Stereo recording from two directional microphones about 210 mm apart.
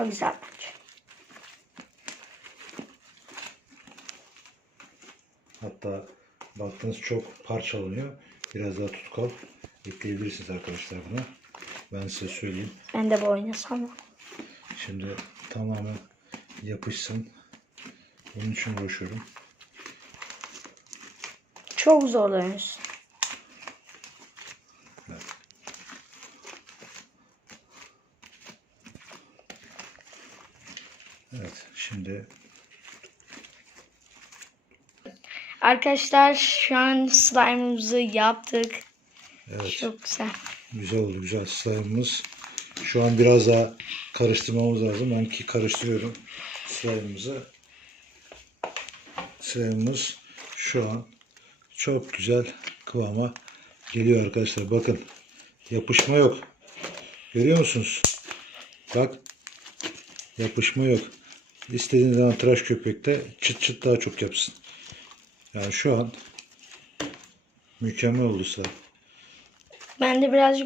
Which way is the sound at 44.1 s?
50° right (ahead or behind).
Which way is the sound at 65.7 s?
55° right (ahead or behind).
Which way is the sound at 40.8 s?
50° right (ahead or behind).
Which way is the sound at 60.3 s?
45° right (ahead or behind).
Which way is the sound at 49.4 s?
45° right (ahead or behind).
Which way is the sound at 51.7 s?
50° right (ahead or behind).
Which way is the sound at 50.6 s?
55° right (ahead or behind).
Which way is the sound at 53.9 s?
55° right (ahead or behind).